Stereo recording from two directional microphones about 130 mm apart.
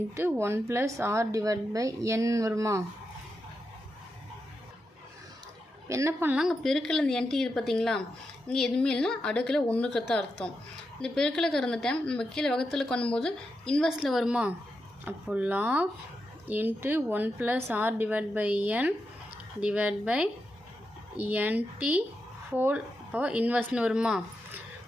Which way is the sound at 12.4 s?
5° left (ahead or behind).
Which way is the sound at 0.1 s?
20° right (ahead or behind).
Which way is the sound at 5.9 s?
20° right (ahead or behind).